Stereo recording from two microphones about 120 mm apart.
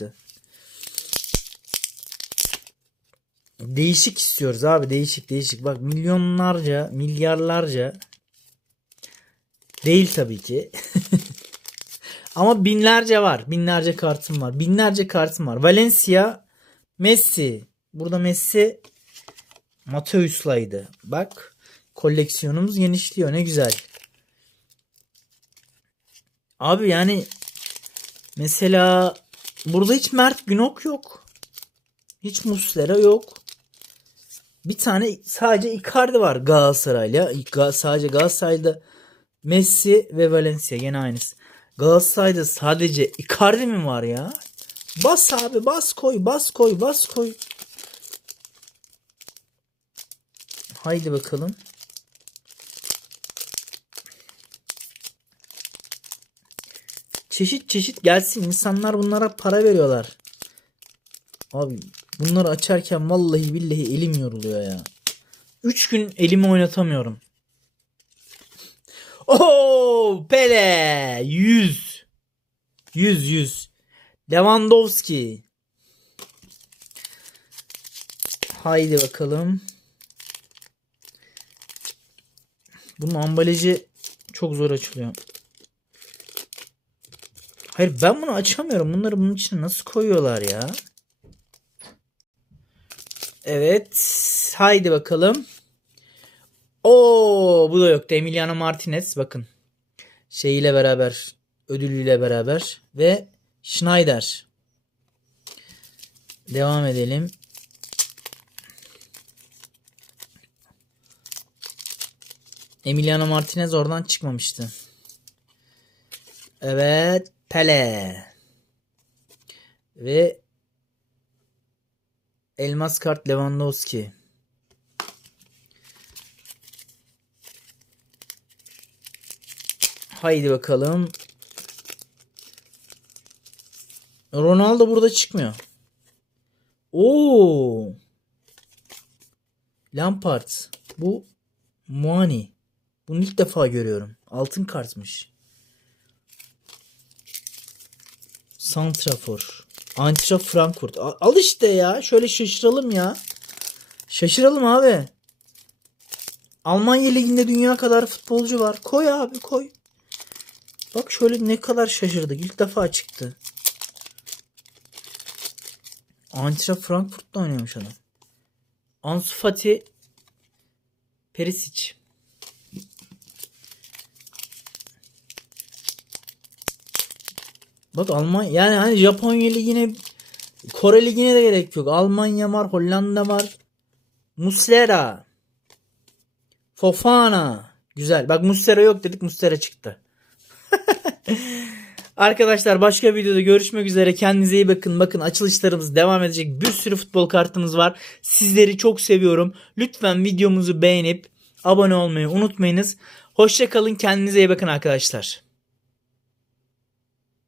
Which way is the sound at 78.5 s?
35° left (ahead or behind).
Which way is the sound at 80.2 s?
10° left (ahead or behind).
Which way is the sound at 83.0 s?
20° left (ahead or behind).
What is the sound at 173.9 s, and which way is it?
Tearing, 5° left (ahead or behind).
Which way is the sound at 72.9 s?
35° left (ahead or behind).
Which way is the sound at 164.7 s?
5° left (ahead or behind).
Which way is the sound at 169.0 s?
15° left (ahead or behind).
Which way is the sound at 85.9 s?
15° left (ahead or behind).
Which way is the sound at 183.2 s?
15° left (ahead or behind).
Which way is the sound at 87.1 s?
15° left (ahead or behind).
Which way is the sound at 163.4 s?
10° left (ahead or behind).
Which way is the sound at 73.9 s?
25° left (ahead or behind).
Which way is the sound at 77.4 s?
Centre (ahead or behind).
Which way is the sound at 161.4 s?
20° left (ahead or behind).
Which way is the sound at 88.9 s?
10° left (ahead or behind).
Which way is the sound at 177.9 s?
35° left (ahead or behind).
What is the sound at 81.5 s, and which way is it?
Tearing, 15° left (ahead or behind).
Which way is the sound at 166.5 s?
30° left (ahead or behind).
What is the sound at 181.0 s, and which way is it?
A man's voice, 35° left (ahead or behind).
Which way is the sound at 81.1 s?
25° left (ahead or behind).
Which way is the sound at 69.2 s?
35° left (ahead or behind).